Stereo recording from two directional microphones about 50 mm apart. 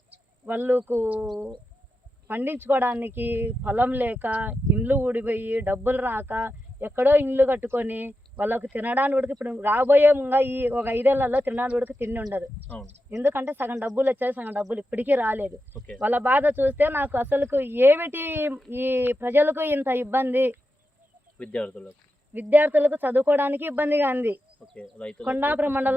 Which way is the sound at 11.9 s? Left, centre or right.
Right.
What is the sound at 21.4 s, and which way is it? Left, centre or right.
Speech, left.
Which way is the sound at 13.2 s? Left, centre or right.
Right.